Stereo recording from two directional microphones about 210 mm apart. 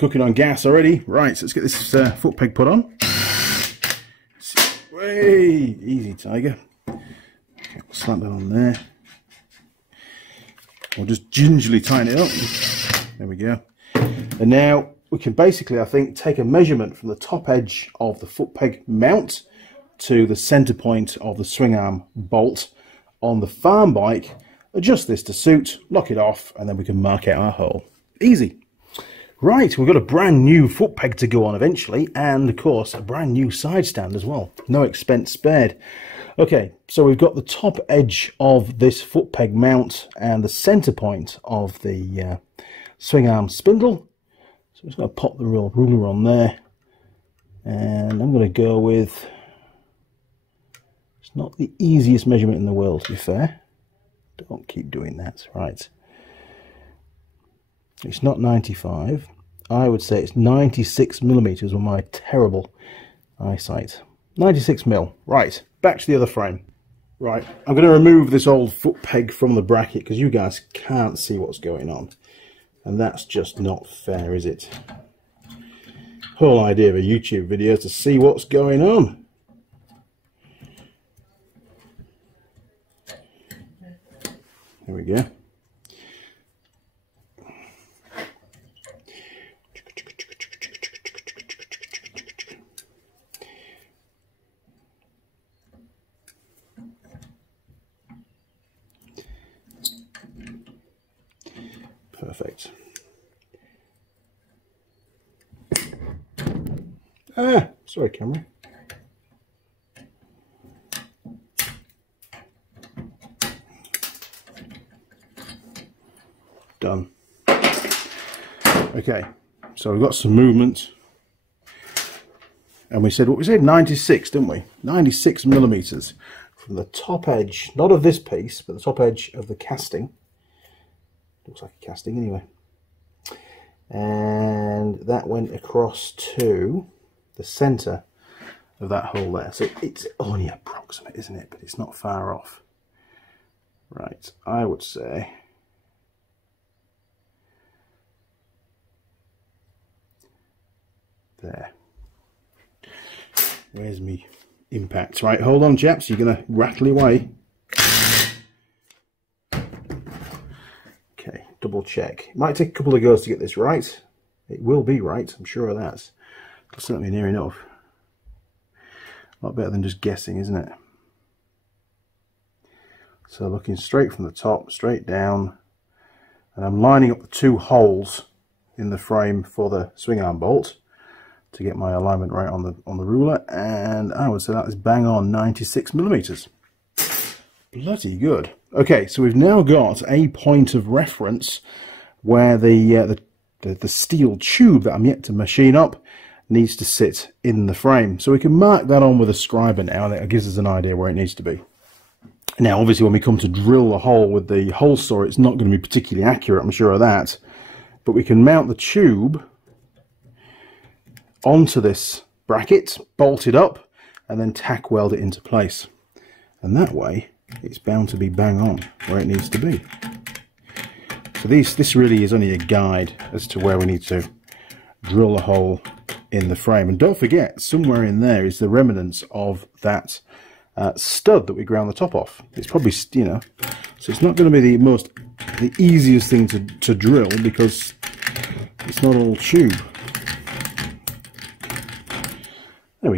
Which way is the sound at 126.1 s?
10° left (ahead or behind).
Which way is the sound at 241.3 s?
Centre (ahead or behind).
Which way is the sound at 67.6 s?
15° left (ahead or behind).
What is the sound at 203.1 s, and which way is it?
Speech, 25° right (ahead or behind).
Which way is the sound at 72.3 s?
40° right (ahead or behind).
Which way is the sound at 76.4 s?
35° right (ahead or behind).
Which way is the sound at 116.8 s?
50° right (ahead or behind).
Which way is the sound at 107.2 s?
35° right (ahead or behind).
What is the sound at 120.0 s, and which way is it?
Speech, 25° right (ahead or behind).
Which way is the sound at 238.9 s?
50° right (ahead or behind).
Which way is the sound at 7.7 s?
55° right (ahead or behind).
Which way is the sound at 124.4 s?
20° right (ahead or behind).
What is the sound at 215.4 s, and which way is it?
Speech, 35° right (ahead or behind).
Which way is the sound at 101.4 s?
35° right (ahead or behind).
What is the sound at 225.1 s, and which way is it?
Speech, 30° right (ahead or behind).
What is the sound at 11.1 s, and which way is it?
Speech, 55° right (ahead or behind).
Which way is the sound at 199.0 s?
25° right (ahead or behind).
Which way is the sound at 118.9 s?
20° right (ahead or behind).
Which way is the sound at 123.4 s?
5° left (ahead or behind).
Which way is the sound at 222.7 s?
35° right (ahead or behind).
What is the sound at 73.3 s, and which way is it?
Speech, 35° right (ahead or behind).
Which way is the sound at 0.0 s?
30° right (ahead or behind).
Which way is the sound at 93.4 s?
35° right (ahead or behind).